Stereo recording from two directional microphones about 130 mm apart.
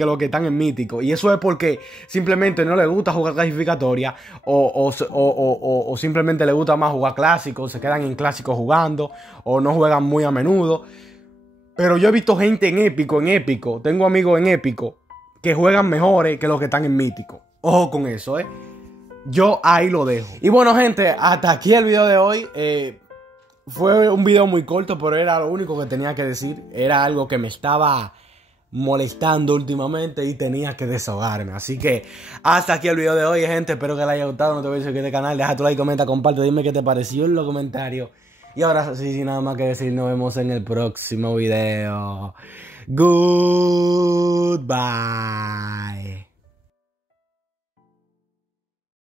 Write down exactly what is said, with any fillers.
que los que están en mítico. Y eso es porque simplemente no le gusta jugar clasificatoria o, o, o, o, o simplemente le gusta más jugar clásico, se quedan en clásico jugando o no juegan muy a menudo. Pero yo he visto gente en épico, en épico, tengo amigos en épico que juegan mejores que los que están en mítico. Ojo con eso, eh. Yo ahí lo dejo. Y bueno, gente, hasta aquí el video de hoy. Eh, fue un video muy corto, pero era lo único que tenía que decir. Era algo que me estaba molestando últimamente y tenía que desahogarme. Así que hasta aquí el video de hoy, gente. Espero que les haya gustado. No te olvides de suscribirte al canal. Deja tu like, comenta, comparte. Dime qué te pareció en los comentarios. Y ahora sí, sin nada más que decir, nos vemos en el próximo video. Goodbye.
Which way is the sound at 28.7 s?
30° right (ahead or behind).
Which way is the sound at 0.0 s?
Centre (ahead or behind).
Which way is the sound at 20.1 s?
20° right (ahead or behind).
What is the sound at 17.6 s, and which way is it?
Speech, centre (ahead or behind).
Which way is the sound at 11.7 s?
5° right (ahead or behind).